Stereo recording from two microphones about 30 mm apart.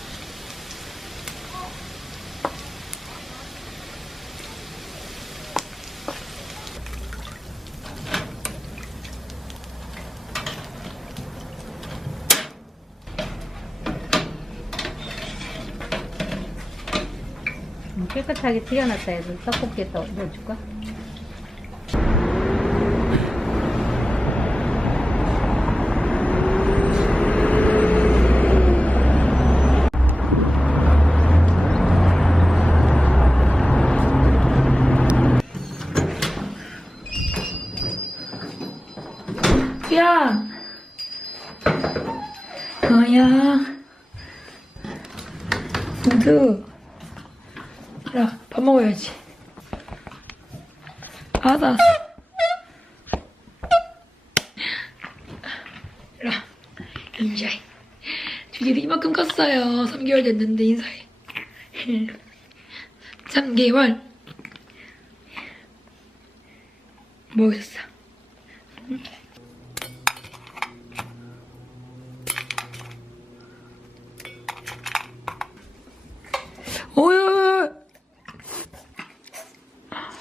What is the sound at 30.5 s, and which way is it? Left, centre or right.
Vehicle, left.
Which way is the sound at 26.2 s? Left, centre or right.
Left.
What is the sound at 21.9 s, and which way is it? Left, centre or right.
Vehicle, centre.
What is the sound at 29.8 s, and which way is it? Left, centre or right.
Vehicle, centre.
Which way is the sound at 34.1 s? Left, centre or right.
Centre.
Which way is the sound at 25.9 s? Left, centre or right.
Left.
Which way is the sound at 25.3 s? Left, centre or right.
Centre.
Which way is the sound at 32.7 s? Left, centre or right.
Centre.